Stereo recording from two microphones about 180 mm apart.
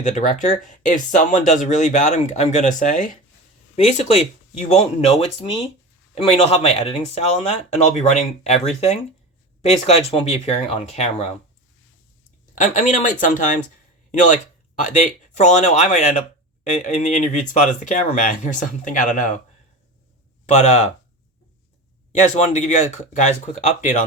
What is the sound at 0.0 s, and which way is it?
Speech, 40° left (ahead or behind).